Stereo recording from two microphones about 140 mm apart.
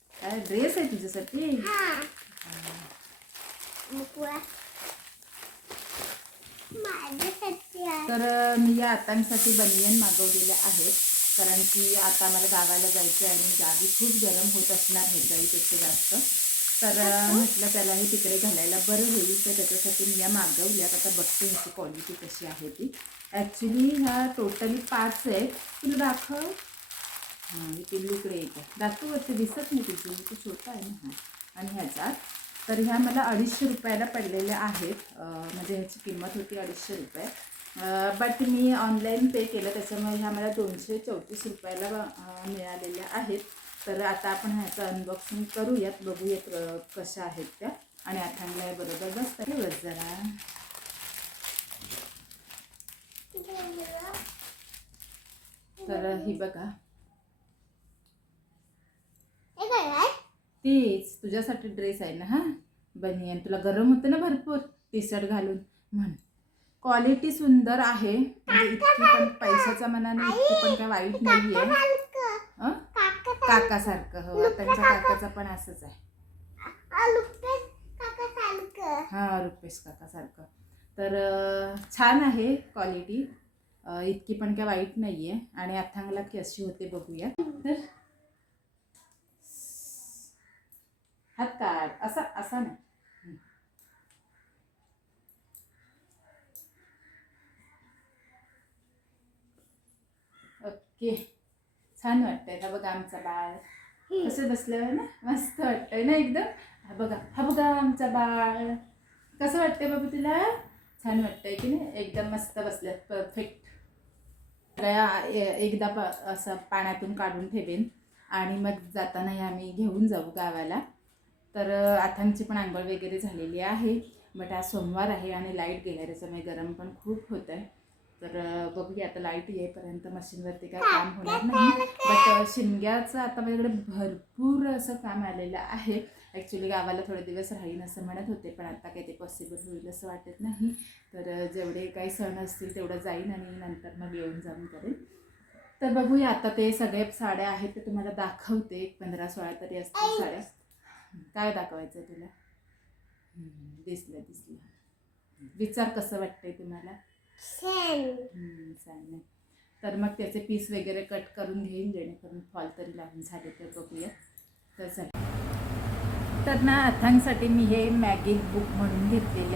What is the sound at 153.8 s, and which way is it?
Speech, 20° right (ahead or behind).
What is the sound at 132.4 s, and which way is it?
A woman's voice, 20° right (ahead or behind).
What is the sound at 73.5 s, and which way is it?
Speech, 20° right (ahead or behind).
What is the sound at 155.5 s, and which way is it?
Speech, 20° right (ahead or behind).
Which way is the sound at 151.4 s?
20° right (ahead or behind).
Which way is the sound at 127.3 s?
20° right (ahead or behind).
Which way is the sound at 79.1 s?
25° right (ahead or behind).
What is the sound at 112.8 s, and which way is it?
A woman's voice, 20° right (ahead or behind).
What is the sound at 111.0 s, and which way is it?
A woman's voice, 20° right (ahead or behind).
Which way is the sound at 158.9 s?
25° right (ahead or behind).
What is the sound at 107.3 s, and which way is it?
A woman's voice, 20° right (ahead or behind).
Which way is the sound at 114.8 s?
20° right (ahead or behind).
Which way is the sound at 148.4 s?
20° right (ahead or behind).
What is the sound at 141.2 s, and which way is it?
A woman's voice, 20° right (ahead or behind).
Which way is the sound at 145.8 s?
20° right (ahead or behind).